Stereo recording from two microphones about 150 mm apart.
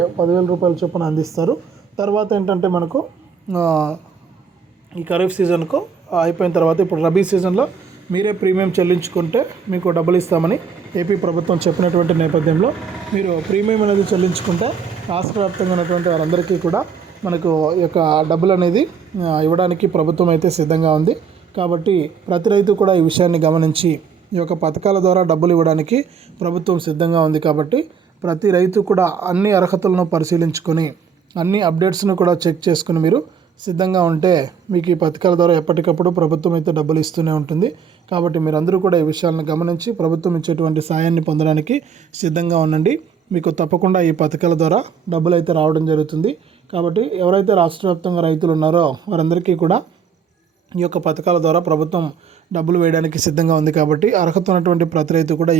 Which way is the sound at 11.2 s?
40° right (ahead or behind).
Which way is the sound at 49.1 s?
45° right (ahead or behind).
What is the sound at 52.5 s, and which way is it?
Speech, 55° right (ahead or behind).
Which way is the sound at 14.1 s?
40° right (ahead or behind).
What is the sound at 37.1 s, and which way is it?
Speech, 30° right (ahead or behind).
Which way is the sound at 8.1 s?
30° right (ahead or behind).